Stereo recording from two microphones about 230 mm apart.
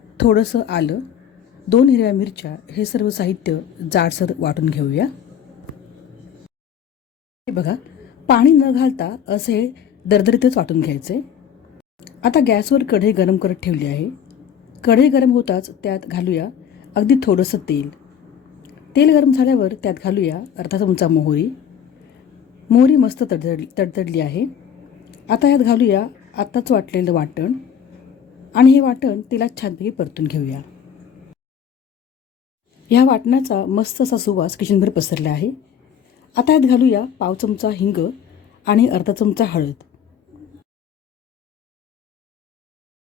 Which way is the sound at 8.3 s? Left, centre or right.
Left.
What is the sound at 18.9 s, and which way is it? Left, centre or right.
Speech, left.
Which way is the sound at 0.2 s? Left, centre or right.
Left.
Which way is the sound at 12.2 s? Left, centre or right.
Left.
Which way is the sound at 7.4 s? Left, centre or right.
Left.